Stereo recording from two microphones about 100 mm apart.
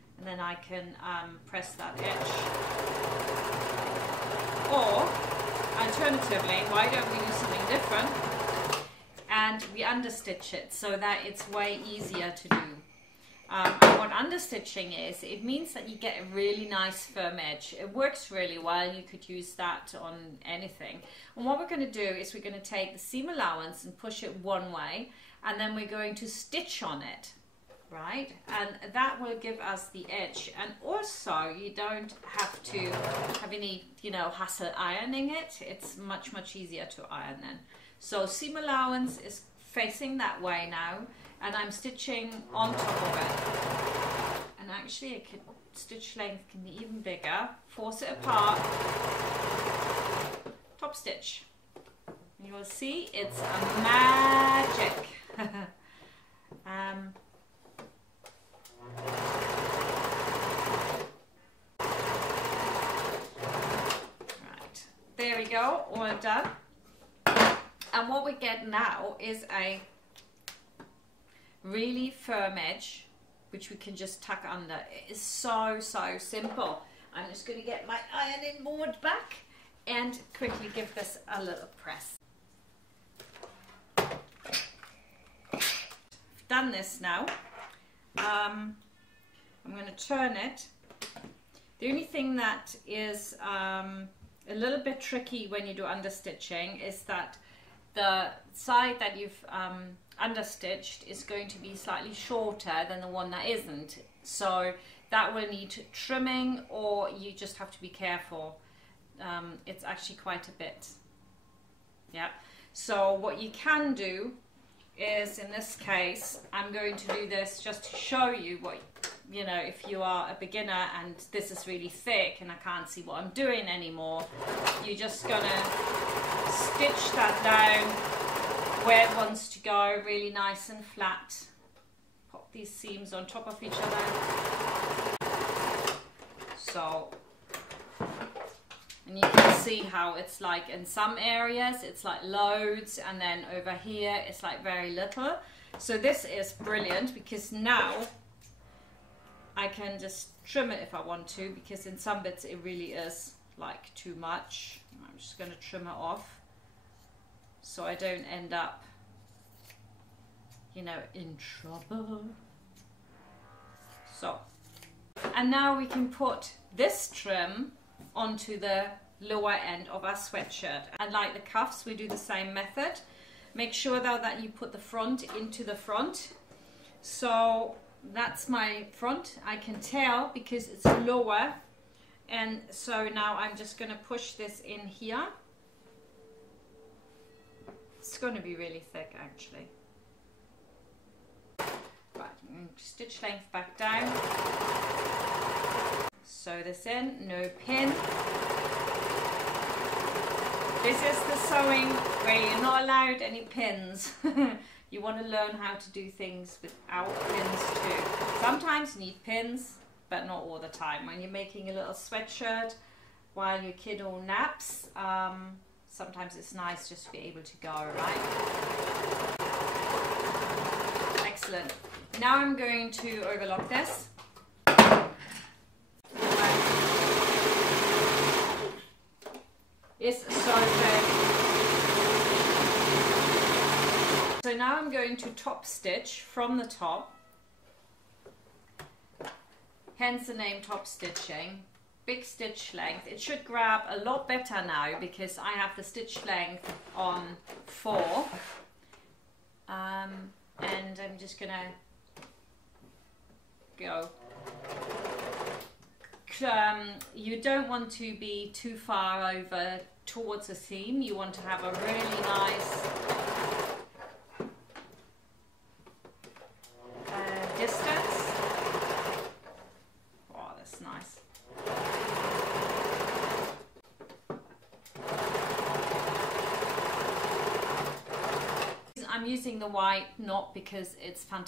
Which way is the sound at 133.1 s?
5° left (ahead or behind).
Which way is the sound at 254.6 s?
15° left (ahead or behind).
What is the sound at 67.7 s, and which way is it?
A woman's voice, 5° left (ahead or behind).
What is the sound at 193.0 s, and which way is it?
Speech, 5° left (ahead or behind).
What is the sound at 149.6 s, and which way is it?
Speech, centre (ahead or behind).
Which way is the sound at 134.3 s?
20° left (ahead or behind).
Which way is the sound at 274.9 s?
15° left (ahead or behind).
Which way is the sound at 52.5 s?
5° left (ahead or behind).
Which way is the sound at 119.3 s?
5° left (ahead or behind).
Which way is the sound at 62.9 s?
20° left (ahead or behind).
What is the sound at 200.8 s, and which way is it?
Speech, 5° left (ahead or behind).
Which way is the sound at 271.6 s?
15° left (ahead or behind).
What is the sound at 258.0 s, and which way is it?
Speech, 5° left (ahead or behind).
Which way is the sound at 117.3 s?
5° left (ahead or behind).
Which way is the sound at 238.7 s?
20° left (ahead or behind).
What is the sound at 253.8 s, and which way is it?
Music, 5° left (ahead or behind).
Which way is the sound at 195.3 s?
15° left (ahead or behind).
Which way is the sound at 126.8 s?
5° left (ahead or behind).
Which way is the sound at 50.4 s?
5° left (ahead or behind).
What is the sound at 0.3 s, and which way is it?
A woman's voice, 10° left (ahead or behind).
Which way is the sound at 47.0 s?
5° left (ahead or behind).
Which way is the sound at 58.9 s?
20° left (ahead or behind).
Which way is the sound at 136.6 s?
10° left (ahead or behind).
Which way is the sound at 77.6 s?
10° right (ahead or behind).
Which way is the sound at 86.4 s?
Centre (ahead or behind).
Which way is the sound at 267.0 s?
10° left (ahead or behind).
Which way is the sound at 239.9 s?
5° left (ahead or behind).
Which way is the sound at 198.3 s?
15° left (ahead or behind).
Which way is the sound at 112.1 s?
Centre (ahead or behind).